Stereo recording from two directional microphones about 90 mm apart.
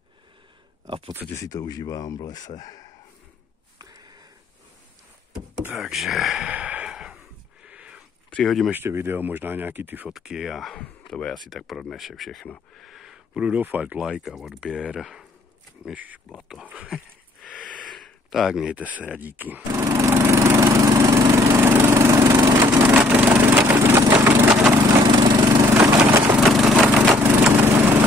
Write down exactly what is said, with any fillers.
A v podstatě si to užívám v lese. Takže přihodím ještě video, možná nějaký ty fotky a to bude asi tak pro dnešek všechno. Budu doufat like a odběr. Ježiš, blato. Tak mějte se a díky.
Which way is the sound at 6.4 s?
15° right (ahead or behind).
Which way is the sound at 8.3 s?
5° left (ahead or behind).